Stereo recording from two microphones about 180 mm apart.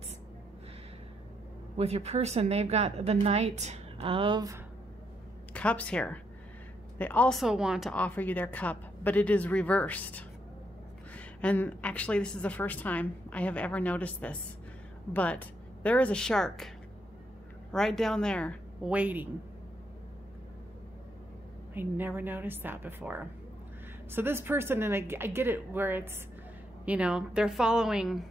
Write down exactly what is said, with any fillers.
With your person, they've got the Knight of Cups here. They also want to offer you their cup, but it is reversed. And actually, this is the first time I have ever noticed this, but there is a shark right down there waiting. I never noticed that before. So this person, and I, I get it where it's, you know, they're following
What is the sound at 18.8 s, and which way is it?
A woman's voice, 10° right (ahead or behind).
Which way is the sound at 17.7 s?
Centre (ahead or behind).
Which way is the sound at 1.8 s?
35° right (ahead or behind).